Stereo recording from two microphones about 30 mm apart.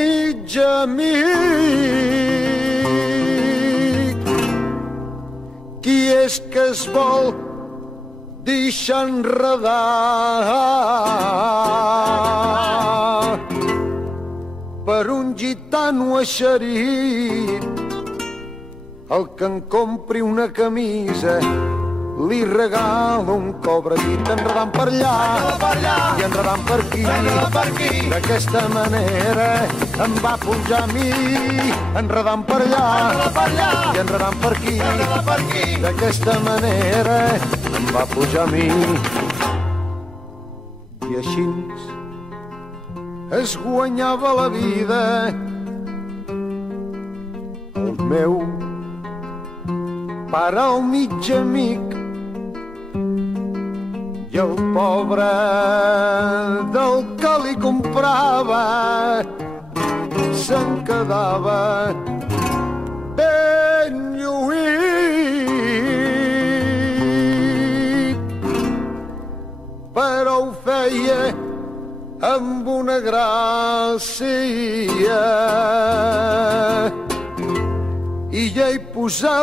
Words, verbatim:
amic, qui és que es vol deixar enredar per un gitano eixerit? El que en compri una camisa li regala un cobradit, enredant per allà, per allà i enredant per aquí, per aquí. D'aquesta manera em va pujar a mi, enredant per allà, per allà i enredant per aquí, per aquí. D'aquesta manera em va pujar a mi. I així es guanyava la vida el meu pare, el mig amic, i el pobre del que li comprava se'n quedava ben lluït, però ho feia amb una gràcia i ja hi posava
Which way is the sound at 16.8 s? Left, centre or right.
Left.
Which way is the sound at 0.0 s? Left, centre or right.
Centre.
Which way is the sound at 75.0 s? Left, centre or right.
Centre.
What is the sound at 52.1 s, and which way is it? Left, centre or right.
Music, centre.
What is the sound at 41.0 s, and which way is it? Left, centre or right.
Music, centre.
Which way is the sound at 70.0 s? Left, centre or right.
Centre.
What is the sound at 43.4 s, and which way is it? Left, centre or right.
Music, centre.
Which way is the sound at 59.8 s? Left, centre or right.
Centre.